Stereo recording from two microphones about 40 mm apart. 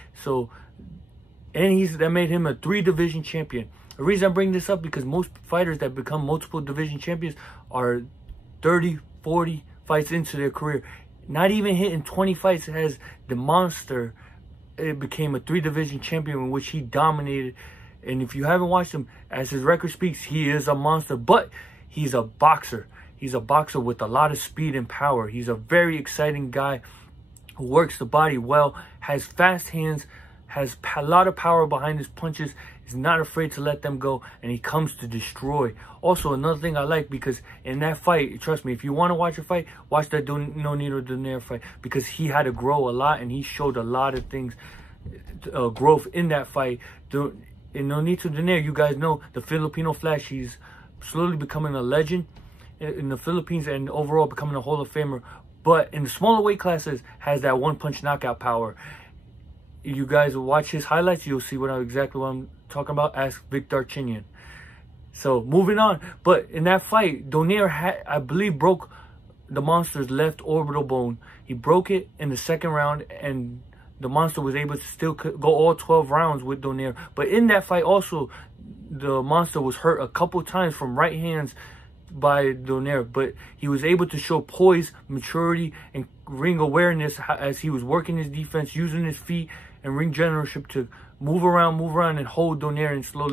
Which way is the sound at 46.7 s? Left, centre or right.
Left.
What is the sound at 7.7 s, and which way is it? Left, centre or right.
Speech, left.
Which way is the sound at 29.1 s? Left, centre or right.
Left.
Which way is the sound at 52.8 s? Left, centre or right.
Left.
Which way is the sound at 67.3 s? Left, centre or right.
Left.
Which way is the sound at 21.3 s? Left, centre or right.
Left.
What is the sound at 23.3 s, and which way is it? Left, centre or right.
Speech, left.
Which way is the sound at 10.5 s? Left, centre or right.
Left.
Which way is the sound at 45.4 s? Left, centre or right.
Left.